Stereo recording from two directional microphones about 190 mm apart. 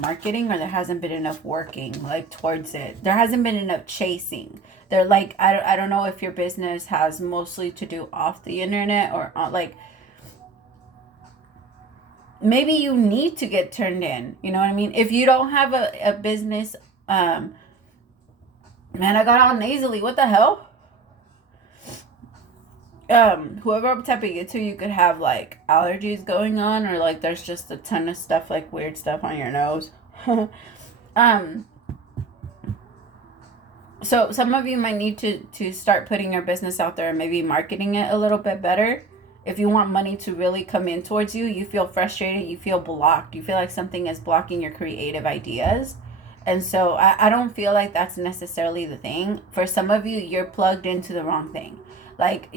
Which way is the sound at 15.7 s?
40° left (ahead or behind).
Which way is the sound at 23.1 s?
40° left (ahead or behind).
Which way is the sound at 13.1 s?
40° left (ahead or behind).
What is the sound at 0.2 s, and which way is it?
Speech, 40° left (ahead or behind).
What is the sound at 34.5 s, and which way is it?
A woman's voice, 40° left (ahead or behind).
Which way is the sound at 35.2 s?
40° left (ahead or behind).